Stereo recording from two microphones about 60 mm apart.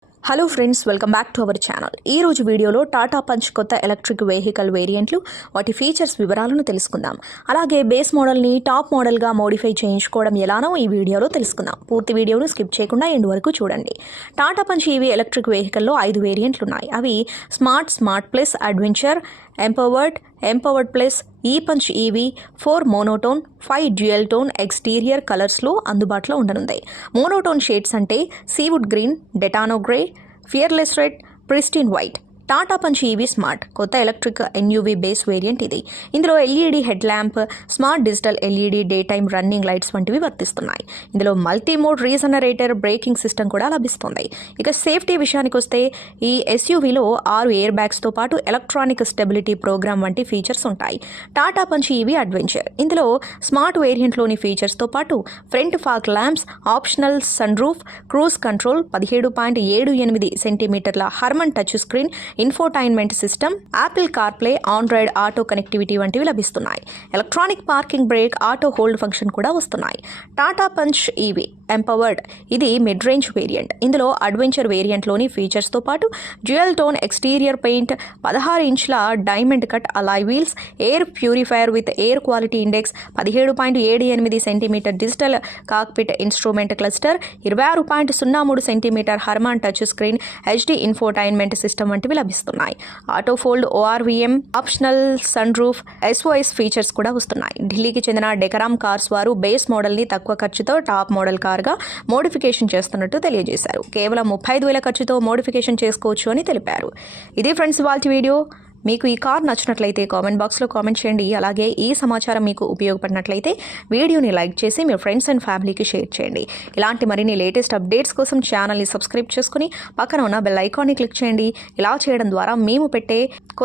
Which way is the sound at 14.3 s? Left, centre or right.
Right.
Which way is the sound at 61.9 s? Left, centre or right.
Right.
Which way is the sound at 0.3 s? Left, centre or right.
Right.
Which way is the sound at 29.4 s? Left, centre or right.
Right.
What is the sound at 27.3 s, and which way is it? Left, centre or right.
A woman's voice, right.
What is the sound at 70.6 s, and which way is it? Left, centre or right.
A woman's voice, right.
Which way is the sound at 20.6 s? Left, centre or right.
Right.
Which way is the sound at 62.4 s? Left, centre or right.
Right.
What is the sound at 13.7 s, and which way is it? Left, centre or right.
A woman's voice, right.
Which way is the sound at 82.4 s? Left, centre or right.
Right.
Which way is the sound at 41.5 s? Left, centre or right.
Right.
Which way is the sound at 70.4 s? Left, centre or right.
Right.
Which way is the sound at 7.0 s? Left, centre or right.
Right.